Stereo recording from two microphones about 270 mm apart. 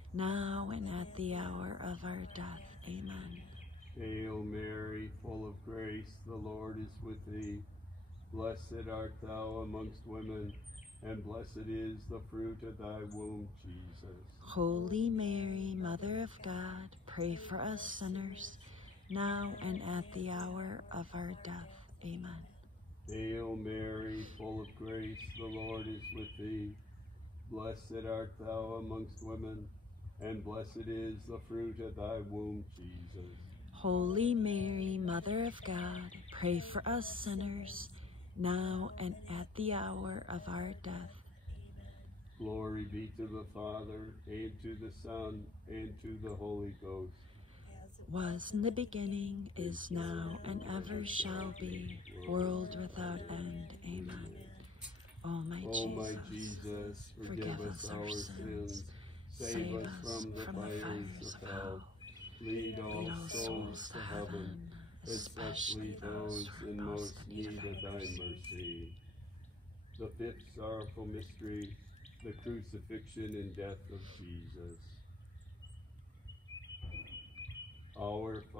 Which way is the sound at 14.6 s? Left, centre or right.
Right.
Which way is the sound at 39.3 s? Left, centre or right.
Centre.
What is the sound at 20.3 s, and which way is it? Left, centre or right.
A woman's voice, centre.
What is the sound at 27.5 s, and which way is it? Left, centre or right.
Speech, centre.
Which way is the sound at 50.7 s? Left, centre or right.
Centre.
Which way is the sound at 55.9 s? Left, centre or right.
Right.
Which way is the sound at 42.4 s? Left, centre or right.
Centre.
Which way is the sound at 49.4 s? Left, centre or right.
Centre.